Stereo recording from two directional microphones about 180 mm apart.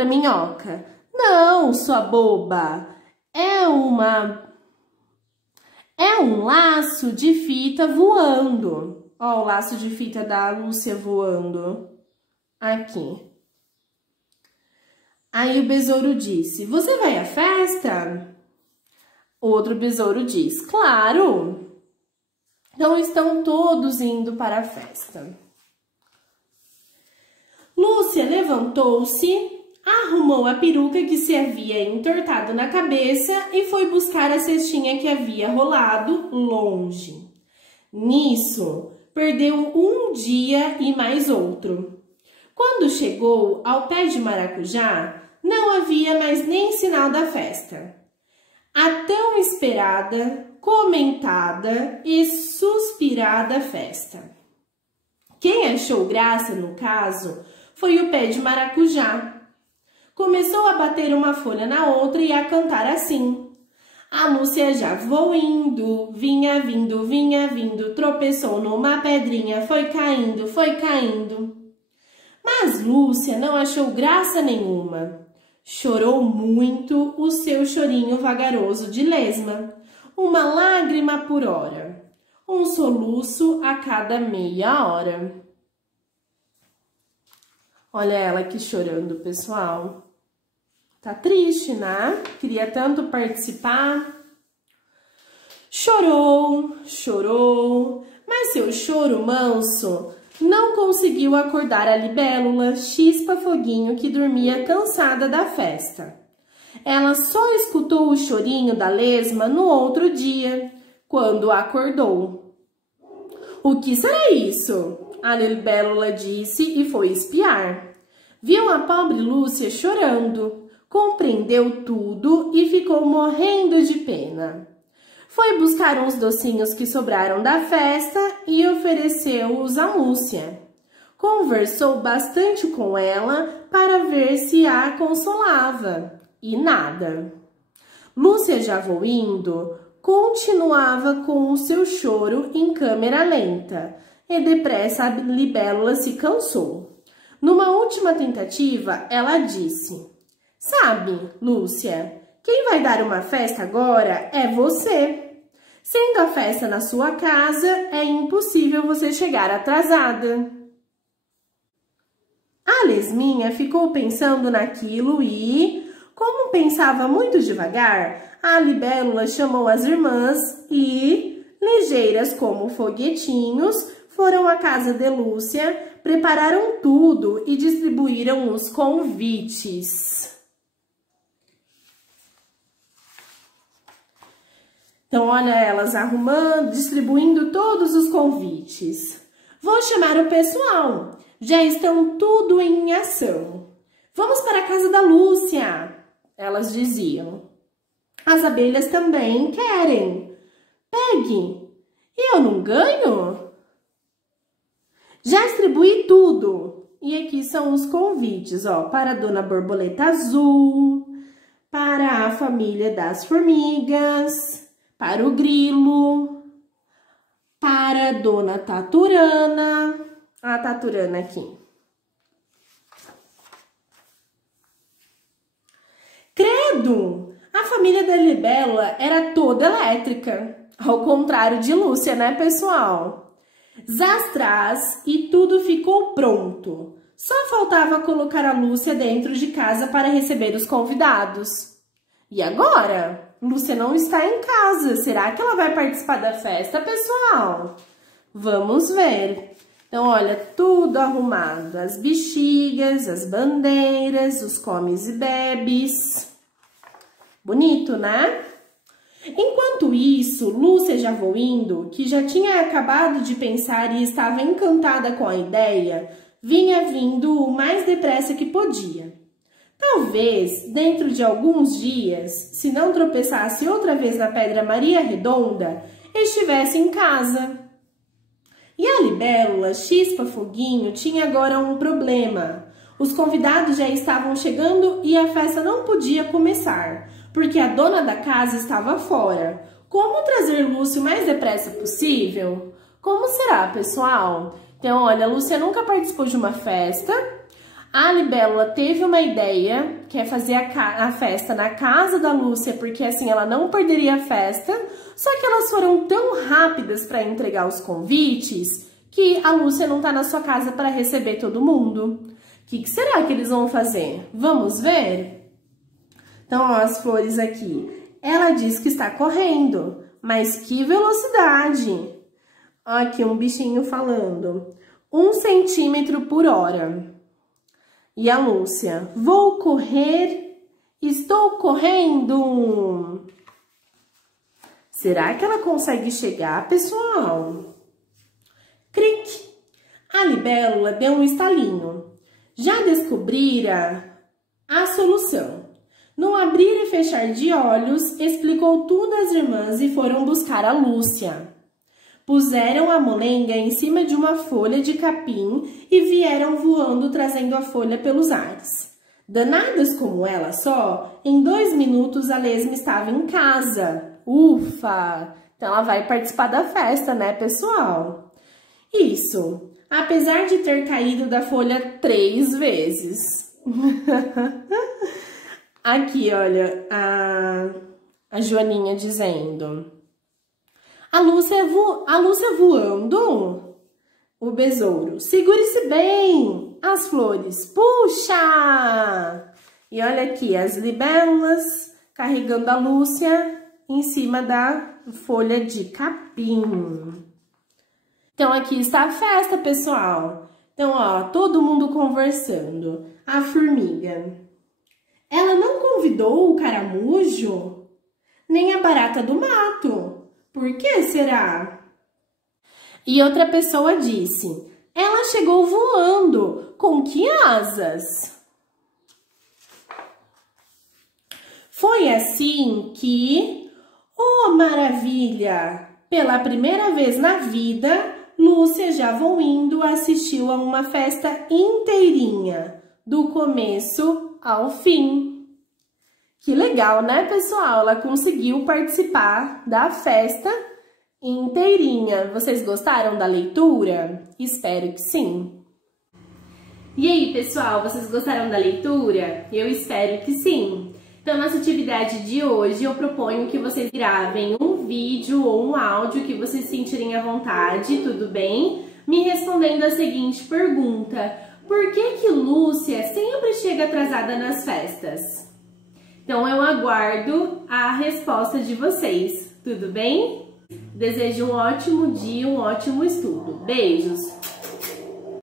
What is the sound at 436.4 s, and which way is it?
A woman's voice, 20° right (ahead or behind).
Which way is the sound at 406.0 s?
45° right (ahead or behind).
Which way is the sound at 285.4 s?
35° right (ahead or behind).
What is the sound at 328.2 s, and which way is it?
A woman's voice, 20° right (ahead or behind).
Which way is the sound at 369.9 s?
30° right (ahead or behind).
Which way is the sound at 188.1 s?
35° right (ahead or behind).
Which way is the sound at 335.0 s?
15° right (ahead or behind).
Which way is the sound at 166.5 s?
15° right (ahead or behind).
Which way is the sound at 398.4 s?
25° right (ahead or behind).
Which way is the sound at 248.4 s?
25° right (ahead or behind).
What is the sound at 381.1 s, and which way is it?
A woman's voice, 30° right (ahead or behind).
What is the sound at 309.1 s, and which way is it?
A woman's voice, 25° right (ahead or behind).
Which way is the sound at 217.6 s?
30° right (ahead or behind).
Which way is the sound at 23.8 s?
20° right (ahead or behind).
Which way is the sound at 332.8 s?
20° right (ahead or behind).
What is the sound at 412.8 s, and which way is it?
A woman's voice, 25° right (ahead or behind).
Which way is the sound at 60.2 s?
35° right (ahead or behind).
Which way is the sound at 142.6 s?
20° right (ahead or behind).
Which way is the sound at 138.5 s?
20° right (ahead or behind).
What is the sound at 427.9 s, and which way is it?
A woman's voice, 40° right (ahead or behind).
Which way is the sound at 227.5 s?
30° right (ahead or behind).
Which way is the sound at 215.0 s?
25° right (ahead or behind).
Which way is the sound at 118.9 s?
25° right (ahead or behind).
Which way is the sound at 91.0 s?
20° right (ahead or behind).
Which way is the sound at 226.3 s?
30° right (ahead or behind).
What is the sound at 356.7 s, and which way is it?
A woman's voice, 35° right (ahead or behind).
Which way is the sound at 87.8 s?
25° right (ahead or behind).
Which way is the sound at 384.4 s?
25° right (ahead or behind).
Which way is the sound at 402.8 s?
45° right (ahead or behind).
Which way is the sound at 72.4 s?
35° right (ahead or behind).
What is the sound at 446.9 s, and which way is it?
A woman's voice, 5° left (ahead or behind).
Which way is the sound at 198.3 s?
30° right (ahead or behind).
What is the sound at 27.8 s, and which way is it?
A woman's voice, 35° right (ahead or behind).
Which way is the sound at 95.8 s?
35° right (ahead or behind).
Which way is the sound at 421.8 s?
30° right (ahead or behind).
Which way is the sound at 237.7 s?
30° right (ahead or behind).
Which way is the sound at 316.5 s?
20° right (ahead or behind).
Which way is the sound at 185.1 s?
30° right (ahead or behind).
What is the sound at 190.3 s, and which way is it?
A woman's voice, 30° right (ahead or behind).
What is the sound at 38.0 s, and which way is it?
A woman's voice, 35° right (ahead or behind).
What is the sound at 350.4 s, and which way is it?
A woman's voice, 25° right (ahead or behind).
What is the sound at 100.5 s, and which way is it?
A woman's voice, 30° right (ahead or behind).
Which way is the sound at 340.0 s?
30° right (ahead or behind).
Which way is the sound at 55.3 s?
30° right (ahead or behind).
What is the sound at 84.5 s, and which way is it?
Speech, 25° right (ahead or behind).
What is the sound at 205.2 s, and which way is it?
A woman's voice, 20° right (ahead or behind).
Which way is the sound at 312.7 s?
10° right (ahead or behind).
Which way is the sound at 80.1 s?
30° right (ahead or behind).